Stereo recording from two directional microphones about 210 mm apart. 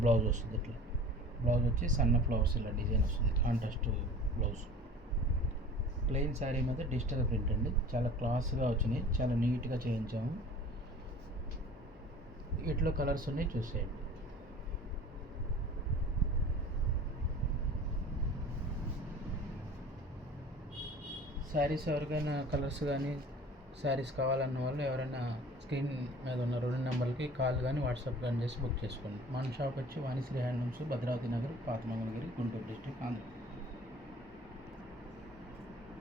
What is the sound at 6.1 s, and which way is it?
Speech, 30° right (ahead or behind).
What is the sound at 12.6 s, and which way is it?
Speech, 45° right (ahead or behind).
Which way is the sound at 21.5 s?
50° right (ahead or behind).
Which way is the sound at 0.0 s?
35° right (ahead or behind).